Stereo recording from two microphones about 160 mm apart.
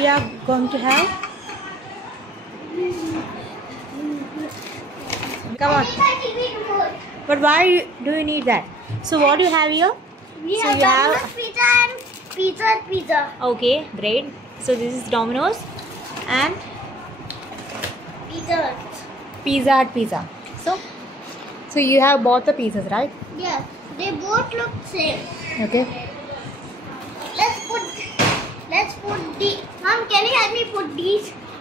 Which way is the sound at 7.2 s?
10° right (ahead or behind).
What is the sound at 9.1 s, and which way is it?
A woman's voice, 25° right (ahead or behind).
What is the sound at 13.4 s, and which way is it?
A woman's voice, centre (ahead or behind).